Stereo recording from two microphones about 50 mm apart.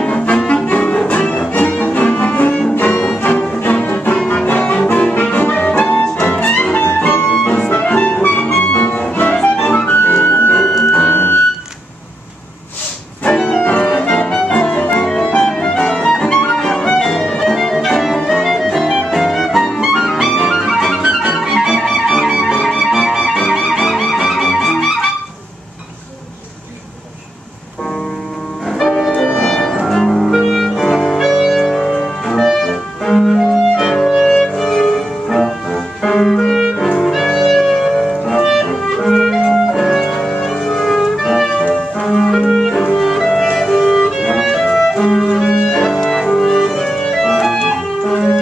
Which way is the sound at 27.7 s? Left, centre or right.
Centre.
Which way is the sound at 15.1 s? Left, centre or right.
Centre.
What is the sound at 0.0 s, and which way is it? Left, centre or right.
Music, left.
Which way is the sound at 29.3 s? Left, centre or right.
Centre.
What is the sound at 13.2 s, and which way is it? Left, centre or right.
Music, left.